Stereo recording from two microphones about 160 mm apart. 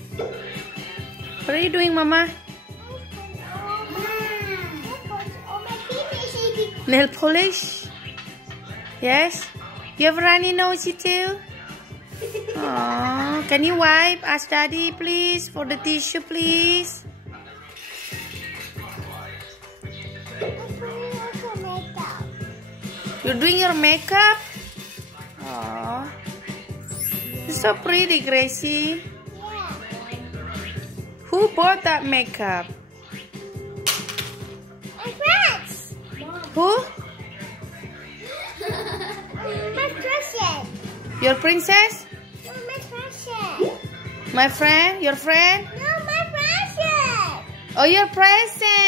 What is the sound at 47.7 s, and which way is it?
A woman's voice, 20° right (ahead or behind).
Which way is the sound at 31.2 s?
15° right (ahead or behind).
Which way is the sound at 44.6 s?
20° right (ahead or behind).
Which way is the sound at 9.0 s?
15° right (ahead or behind).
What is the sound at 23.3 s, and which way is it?
Speech, 20° right (ahead or behind).